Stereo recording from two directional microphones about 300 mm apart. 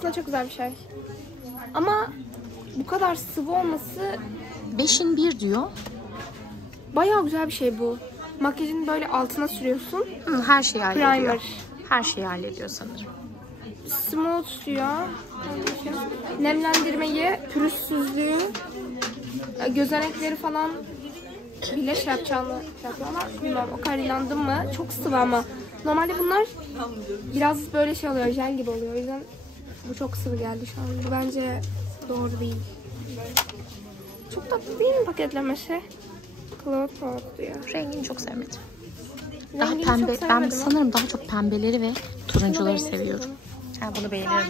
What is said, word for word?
Aslında çok güzel bir şey. Ama bu kadar sıvı olması... Beşin bir diyor. Bayağı güzel bir şey bu. Makyajını böyle altına sürüyorsun. Hı, her şeyi hallediyor. Primer. Her şeyi hallediyor sanırım. Smooth diyor. Nemlendirmeyi, pürüzsüzlüğü, gözenekleri falan bile şey yapacağını yapıyorlar. Bilmiyorum, o kadar inandım mı? Çok sıvı ama. Normalde bunlar biraz böyle şey oluyor, jel gibi oluyor. O yüzden bu çok sıvı geldi şu an. Bu bence doğru değil. Çok tatlı değil mi paketlemesi? Cloud Cloud diyor. Rengini çok sevmedim. Daha Rengini pembe. Ben sanırım daha çok pembeleri ve turuncuları seviyorum. Ha, bunu beğeniyorum.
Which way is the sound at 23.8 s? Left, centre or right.
Centre.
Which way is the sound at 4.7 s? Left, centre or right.
Centre.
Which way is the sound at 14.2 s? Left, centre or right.
Centre.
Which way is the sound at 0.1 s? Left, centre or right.
Centre.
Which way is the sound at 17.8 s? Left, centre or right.
Centre.